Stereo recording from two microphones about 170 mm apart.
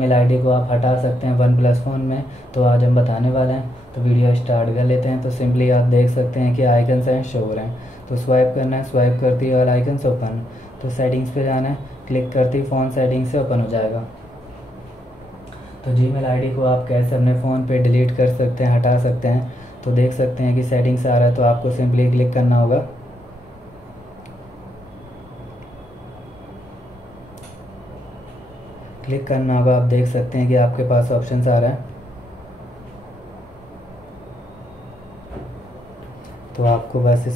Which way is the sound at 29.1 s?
45° left (ahead or behind).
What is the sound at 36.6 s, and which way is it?
Speech, 50° left (ahead or behind).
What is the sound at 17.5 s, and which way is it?
Speech, 45° left (ahead or behind).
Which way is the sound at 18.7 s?
45° left (ahead or behind).